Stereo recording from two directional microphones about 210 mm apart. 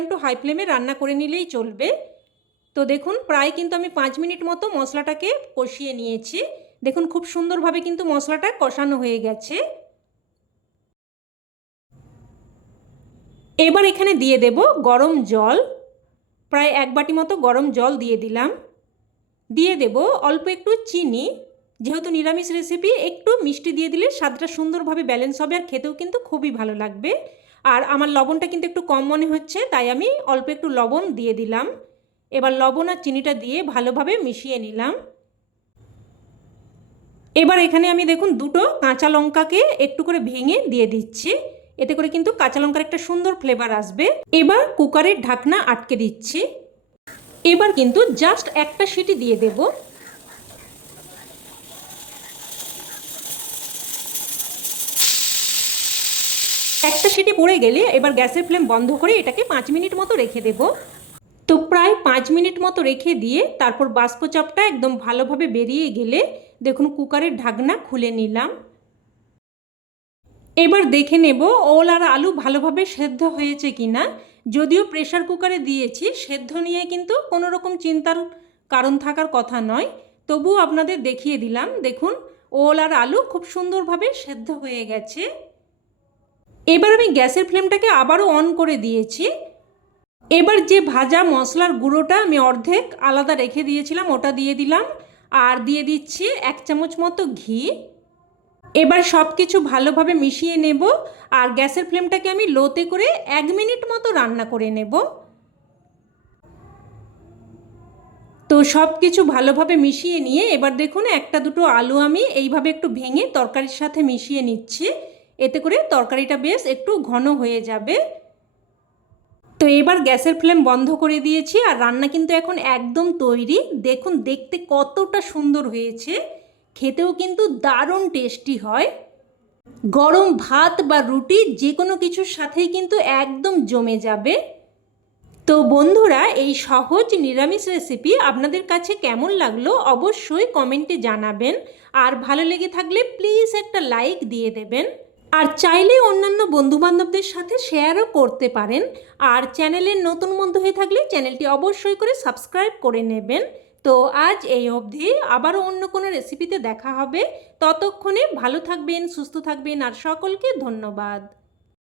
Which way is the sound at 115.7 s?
50° right (ahead or behind).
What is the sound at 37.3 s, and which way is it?
A woman's voice, 50° right (ahead or behind).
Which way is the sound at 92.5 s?
50° right (ahead or behind).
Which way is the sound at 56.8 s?
55° right (ahead or behind).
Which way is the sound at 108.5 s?
50° right (ahead or behind).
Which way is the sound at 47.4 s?
50° right (ahead or behind).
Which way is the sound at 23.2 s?
50° right (ahead or behind).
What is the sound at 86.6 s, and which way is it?
A woman's voice, 50° right (ahead or behind).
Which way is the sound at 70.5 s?
50° right (ahead or behind).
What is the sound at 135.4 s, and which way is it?
A woman's voice, 50° right (ahead or behind).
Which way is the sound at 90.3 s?
50° right (ahead or behind).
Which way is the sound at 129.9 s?
50° right (ahead or behind).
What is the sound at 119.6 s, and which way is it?
A woman's voice, 50° right (ahead or behind).